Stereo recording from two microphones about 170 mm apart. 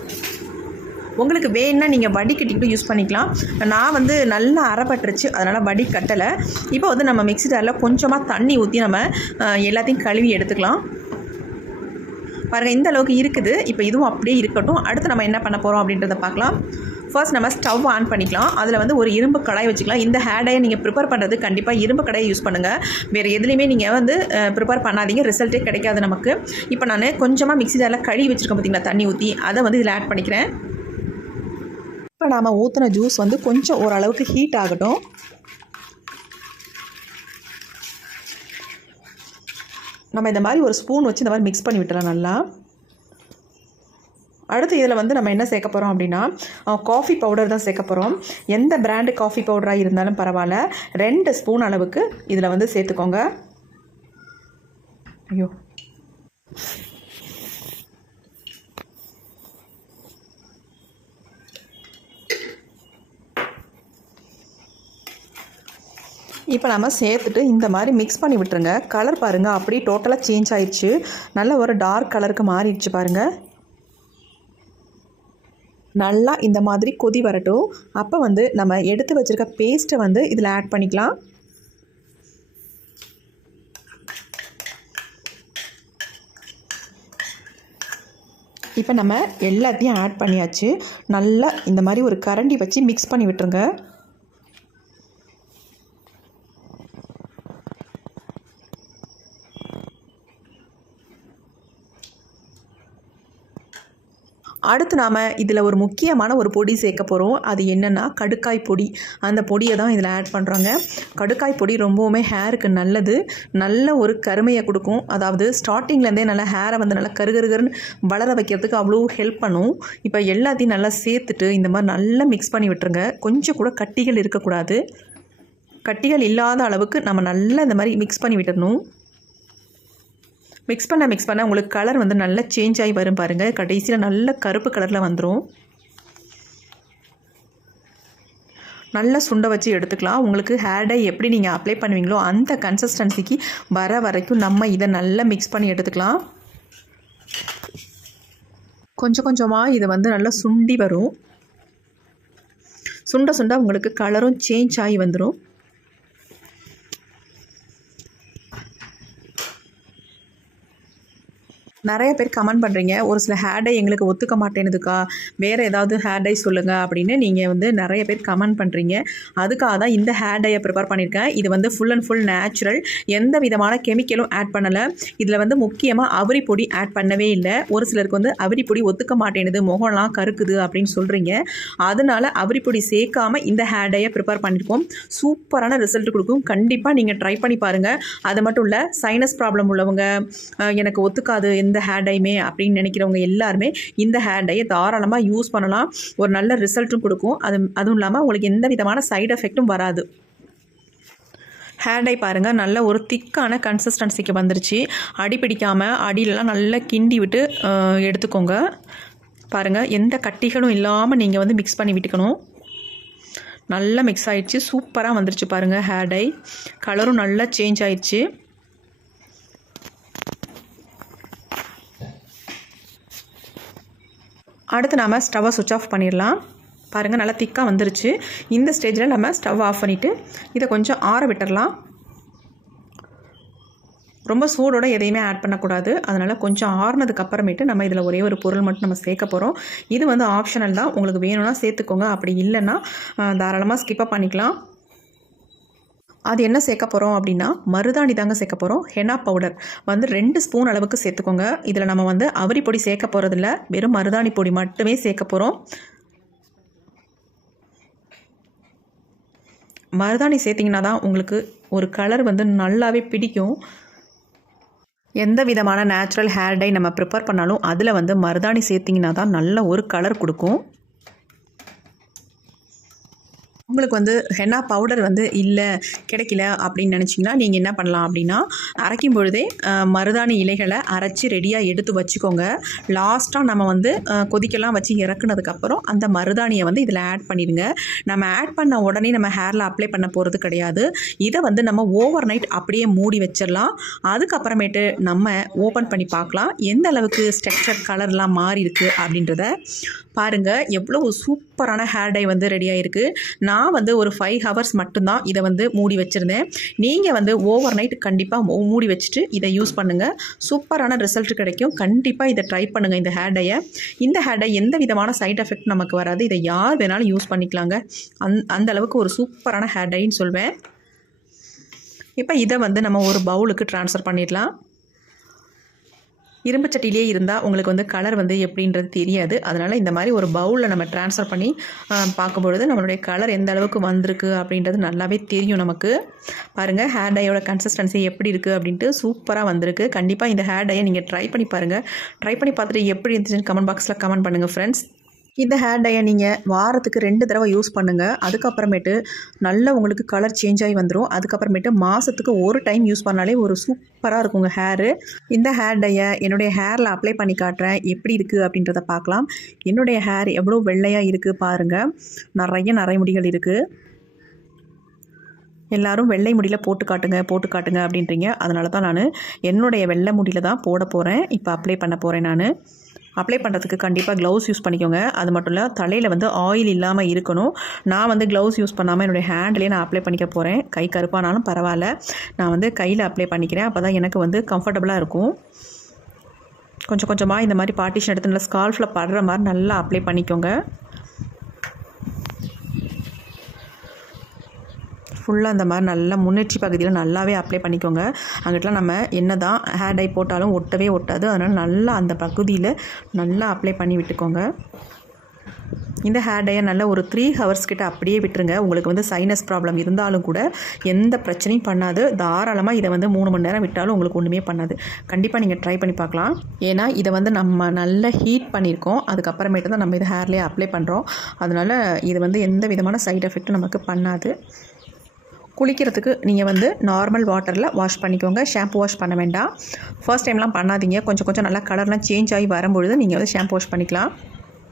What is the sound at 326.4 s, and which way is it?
Speech, 15° right (ahead or behind).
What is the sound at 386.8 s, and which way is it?
Speech, 15° right (ahead or behind).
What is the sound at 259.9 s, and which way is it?
Speech, 10° right (ahead or behind).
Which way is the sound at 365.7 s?
15° right (ahead or behind).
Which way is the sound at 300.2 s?
10° right (ahead or behind).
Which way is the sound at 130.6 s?
10° right (ahead or behind).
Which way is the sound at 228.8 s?
10° right (ahead or behind).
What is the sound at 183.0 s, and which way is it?
Speech, 10° right (ahead or behind).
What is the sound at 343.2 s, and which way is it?
Speech, 10° right (ahead or behind).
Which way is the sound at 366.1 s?
15° right (ahead or behind).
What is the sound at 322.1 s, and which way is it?
Speech, 10° right (ahead or behind).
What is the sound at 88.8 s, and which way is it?
Speech, 30° right (ahead or behind).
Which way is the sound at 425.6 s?
20° right (ahead or behind).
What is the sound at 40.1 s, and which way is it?
Speech, 20° right (ahead or behind).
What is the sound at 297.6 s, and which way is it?
Speech, 15° right (ahead or behind).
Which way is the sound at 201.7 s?
10° right (ahead or behind).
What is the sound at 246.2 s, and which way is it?
Speech, 15° right (ahead or behind).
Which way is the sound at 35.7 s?
10° left (ahead or behind).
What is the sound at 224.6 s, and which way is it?
Speech, 10° right (ahead or behind).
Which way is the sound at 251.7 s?
15° right (ahead or behind).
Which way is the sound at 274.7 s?
20° right (ahead or behind).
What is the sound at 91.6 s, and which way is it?
Speech, 25° right (ahead or behind).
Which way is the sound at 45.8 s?
15° right (ahead or behind).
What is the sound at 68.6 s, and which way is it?
Speech, 20° right (ahead or behind).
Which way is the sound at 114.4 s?
25° right (ahead or behind).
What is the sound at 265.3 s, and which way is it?
Speech, 10° right (ahead or behind).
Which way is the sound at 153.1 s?
10° right (ahead or behind).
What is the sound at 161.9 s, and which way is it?
Speech, 20° right (ahead or behind).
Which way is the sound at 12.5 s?
15° right (ahead or behind).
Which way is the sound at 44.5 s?
15° right (ahead or behind).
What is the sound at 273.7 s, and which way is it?
Speech, 20° right (ahead or behind).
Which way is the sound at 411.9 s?
15° right (ahead or behind).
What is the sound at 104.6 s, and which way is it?
Speech, 30° right (ahead or behind).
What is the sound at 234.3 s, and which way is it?
Speech, 10° right (ahead or behind).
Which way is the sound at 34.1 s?
20° right (ahead or behind).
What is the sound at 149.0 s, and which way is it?
A woman's voice, 25° right (ahead or behind).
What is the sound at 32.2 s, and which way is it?
Speech, 20° right (ahead or behind).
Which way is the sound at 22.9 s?
10° right (ahead or behind).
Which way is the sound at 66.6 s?
25° right (ahead or behind).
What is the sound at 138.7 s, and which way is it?
A woman's voice, 20° right (ahead or behind).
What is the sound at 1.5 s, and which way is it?
A woman's voice, 15° right (ahead or behind).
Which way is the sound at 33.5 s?
Centre (ahead or behind).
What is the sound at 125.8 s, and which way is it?
Speech, 15° right (ahead or behind).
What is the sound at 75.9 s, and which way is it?
Speech, 20° right (ahead or behind).